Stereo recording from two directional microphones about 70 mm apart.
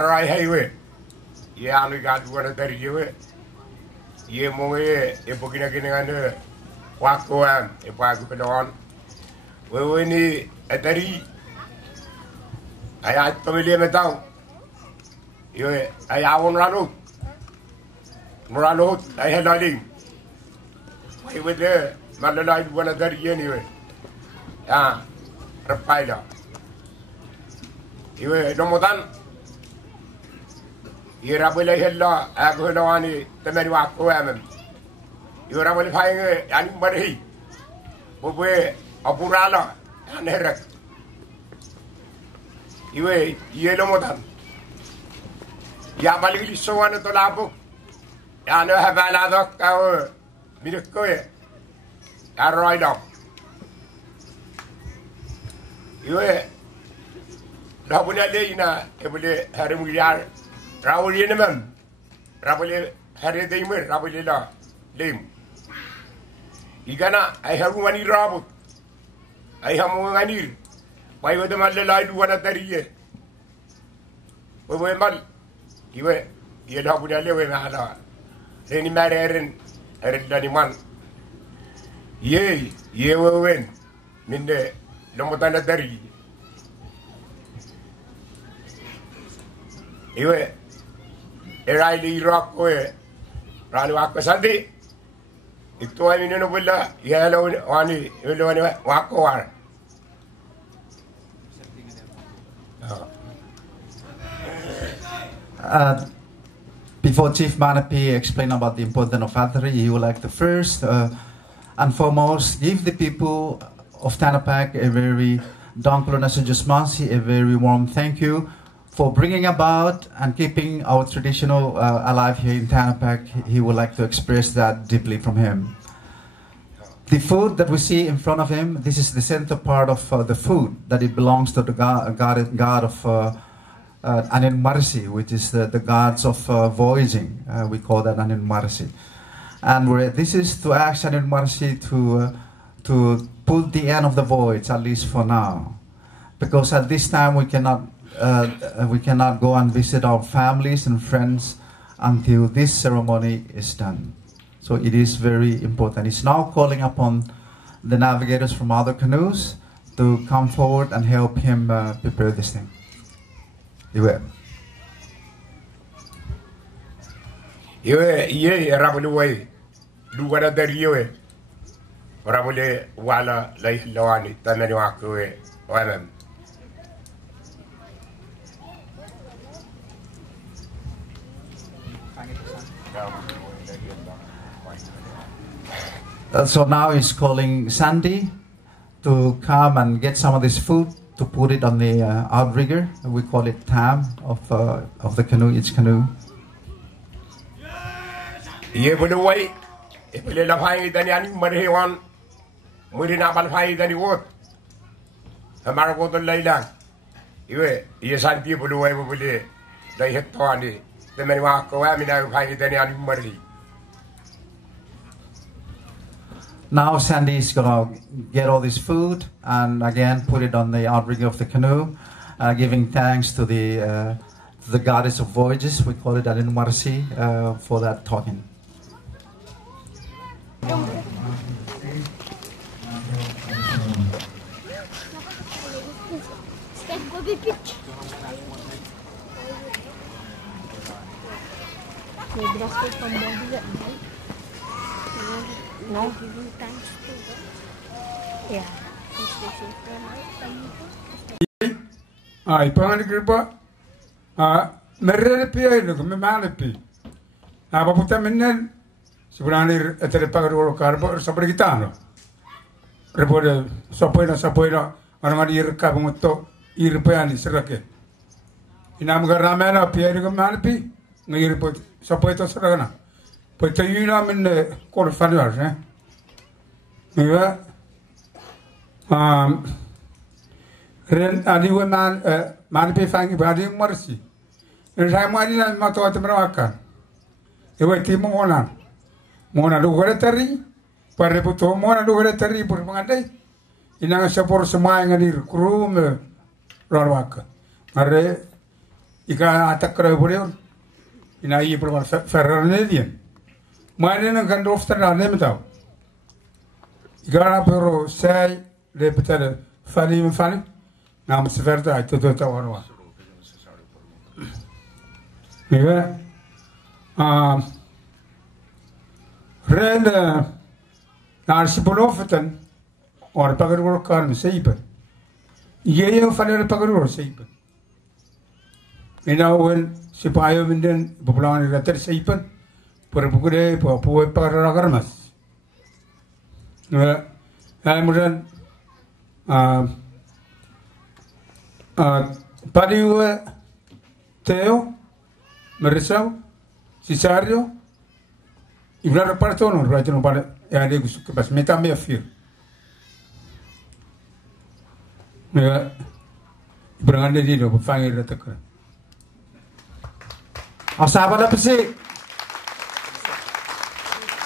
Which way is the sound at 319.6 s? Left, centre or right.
Right.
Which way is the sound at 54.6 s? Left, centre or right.
Left.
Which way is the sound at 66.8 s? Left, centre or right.
Right.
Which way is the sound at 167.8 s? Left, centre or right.
Right.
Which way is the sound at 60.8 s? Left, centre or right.
Right.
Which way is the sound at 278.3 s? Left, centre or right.
Left.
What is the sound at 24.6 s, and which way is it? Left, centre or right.
A man's voice, right.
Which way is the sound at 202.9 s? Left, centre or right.
Right.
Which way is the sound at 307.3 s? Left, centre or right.
Right.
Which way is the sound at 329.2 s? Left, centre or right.
Right.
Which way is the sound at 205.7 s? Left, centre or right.
Right.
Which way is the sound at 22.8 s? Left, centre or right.
Right.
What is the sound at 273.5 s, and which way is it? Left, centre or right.
Speech, right.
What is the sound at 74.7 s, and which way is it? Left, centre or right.
A man's voice, right.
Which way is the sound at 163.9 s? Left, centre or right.
Right.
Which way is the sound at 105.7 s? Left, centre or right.
Right.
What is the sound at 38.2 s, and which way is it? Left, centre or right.
A man's voice, right.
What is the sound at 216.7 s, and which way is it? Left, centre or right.
Speech, right.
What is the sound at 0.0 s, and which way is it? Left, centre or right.
Speech, right.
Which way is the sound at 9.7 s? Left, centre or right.
Right.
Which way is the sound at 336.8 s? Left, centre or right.
Right.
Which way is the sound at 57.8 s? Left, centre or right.
Right.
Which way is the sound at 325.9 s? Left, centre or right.
Right.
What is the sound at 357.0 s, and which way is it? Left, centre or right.
A man's voice, right.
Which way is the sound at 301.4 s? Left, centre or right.
Right.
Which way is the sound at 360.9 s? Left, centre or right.
Right.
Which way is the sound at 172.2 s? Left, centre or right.
Right.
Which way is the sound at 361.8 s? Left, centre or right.
Left.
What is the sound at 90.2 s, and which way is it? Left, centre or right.
A man's voice, right.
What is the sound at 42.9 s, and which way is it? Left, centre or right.
A man's voice, right.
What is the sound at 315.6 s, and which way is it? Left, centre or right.
Speech, right.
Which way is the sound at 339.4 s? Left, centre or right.
Right.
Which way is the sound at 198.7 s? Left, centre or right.
Right.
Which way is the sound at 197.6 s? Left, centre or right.
Centre.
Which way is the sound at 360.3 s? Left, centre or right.
Left.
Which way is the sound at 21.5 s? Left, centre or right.
Right.